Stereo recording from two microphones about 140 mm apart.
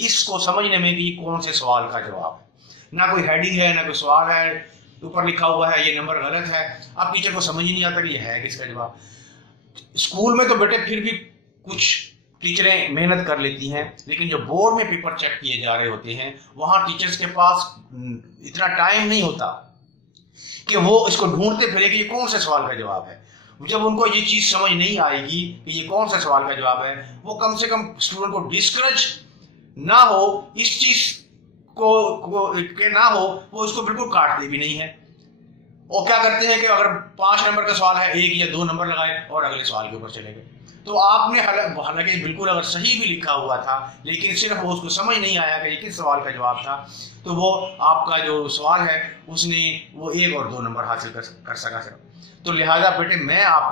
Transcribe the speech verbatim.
इसको समझने में भी कौन से सवाल का जवाब है। ना कोई हेडिंग है ना कोई सवाल है, ऊपर लिखा हुआ है ये नंबर गलत है, अब टीचर को समझ ही नहीं आता कि ये है किसका जवाब। स्कूल में तो बेटे फिर भी कुछ टीचरें मेहनत कर लेती हैं, लेकिन जो बोर्ड में पेपर चेक किए जा रहे होते हैं वहां टीचर्स के पास इतना टाइम नहीं होता कि वो इसको ढूंढते फिरे कि ये कौन से सवाल का जवाब है। जब उनको ये चीज समझ नहीं आएगी कि ये कौन सा सवाल का जवाब है, वो कम से कम स्टूडेंट को डिस्करेज ना हो इस चीज को, को के ना हो, वो इसको बिल्कुल काटते भी नहीं है। और क्या करते हैं कि अगर पांच नंबर का सवाल है एक या दो नंबर लगाए और अगले सवाल के ऊपर चले गए। तो आपने हालांकि बिल्कुल अगर सही भी लिखा हुआ था लेकिन सिर्फ वो उसको समझ नहीं आया कि ये किस सवाल का जवाब था, तो वो आपका जो सवाल है उसने वो एक और दो नंबर हासिल कर, कर सका। तो लिहाजा बेटे मैं आपको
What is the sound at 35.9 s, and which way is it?
A man's voice, 40° right (ahead or behind).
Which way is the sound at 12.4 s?
30° right (ahead or behind).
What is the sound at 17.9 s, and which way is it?
A man's voice, 25° right (ahead or behind).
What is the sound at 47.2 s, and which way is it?
A man's voice, 40° right (ahead or behind).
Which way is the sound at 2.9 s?
45° right (ahead or behind).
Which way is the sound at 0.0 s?
30° right (ahead or behind).